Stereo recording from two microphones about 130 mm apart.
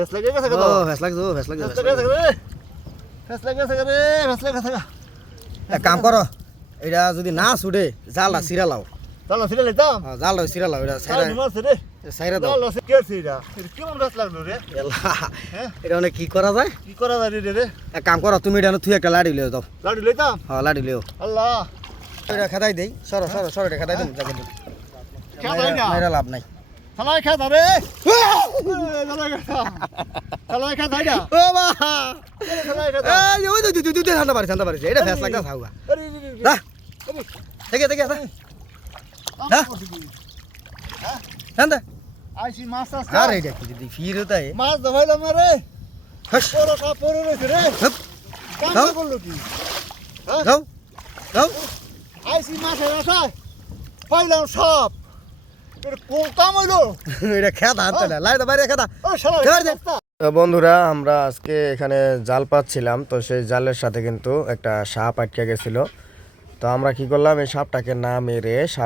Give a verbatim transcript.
ফেসলা গেছে কত ফেসলা গেছে ফেসলা গেছে ফেসলা গেছে রে ফেসলা গেছে এক কাম করো এটা যদি না ছুটে জালটা সিরা লাও জালটা সিরা লইতাম হ্যাঁ জালটা সিরা লাও এটা সাইরা মাছ রে সাইরা দাও জালটা কে সিরা এটা কেমন গাছ লাগলো রে হ্যাঁ এটা অনেক কি করা যায় কি করা যায় রে রে এক কাম করো তুমি এটা তুই একটা লাড়ি লইও দাও লাড়ি লইতাম হ্যাঁ লাড়ি লইও আল্লাহ এটা খাদাই দেই সরো সরো সরো এটা খাদাই দেন জায়গা দিন খাদাই না মেরা লাভ নাই খালাই খাদা রে খালাই খাদা খালাই খাদাই না ও মা খালাই খাদা এই ওই তুই তুই তুই ঠান্ডা পারে ঠান্ডা পারে এটা ফেস লাগা খাওয়া আরে না দেখে দেখে না হ্যাঁ হ্যাঁ ঠান্ডা আইসি মাছ আছে আরে এটা কি দি ফিরতা এ মাছ দবাইলাম রে বড় কাপড় রয়েছে রে কাম করলো কি হ্যাঁ দাও দাও আইসি মাছের আশায় পাইলাম সব এটা কোন কাম হইলো এটা খেদা আনতে লাইটা বাইরে খেদা ও শালা তো বন্ধুরা আমরা আজকে এখানে জাল পাচ্ছিলাম তো সেই জালের সাথে কিন্তু একটা সাপ আটকে গেছিল তো আমরা কি করলাম এই সাপটাকে না মেরে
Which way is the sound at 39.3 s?
50° left (ahead or behind).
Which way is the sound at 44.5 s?
50° right (ahead or behind).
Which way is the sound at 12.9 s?
25° right (ahead or behind).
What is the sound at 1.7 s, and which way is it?
Speech, 15° right (ahead or behind).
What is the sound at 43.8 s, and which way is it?
Speech, 5° left (ahead or behind).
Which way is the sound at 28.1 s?
25° left (ahead or behind).